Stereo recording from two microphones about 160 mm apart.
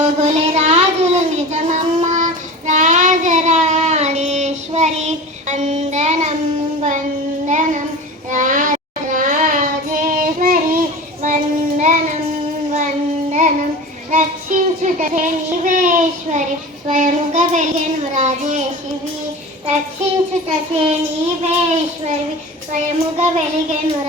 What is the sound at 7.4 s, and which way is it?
Child singing, 50° right (ahead or behind).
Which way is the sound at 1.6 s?
50° right (ahead or behind).